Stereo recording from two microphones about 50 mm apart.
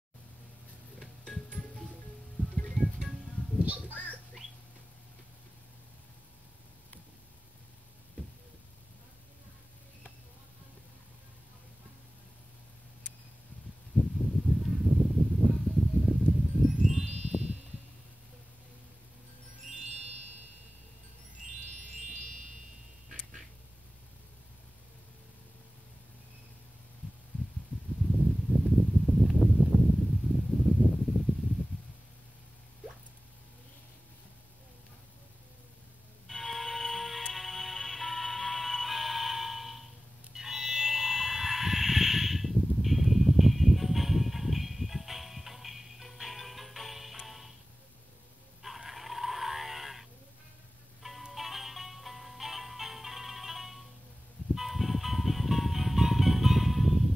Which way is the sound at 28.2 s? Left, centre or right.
Centre.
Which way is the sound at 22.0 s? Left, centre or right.
Centre.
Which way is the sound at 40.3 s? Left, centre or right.
Centre.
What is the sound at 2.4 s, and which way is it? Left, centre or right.
Music, left.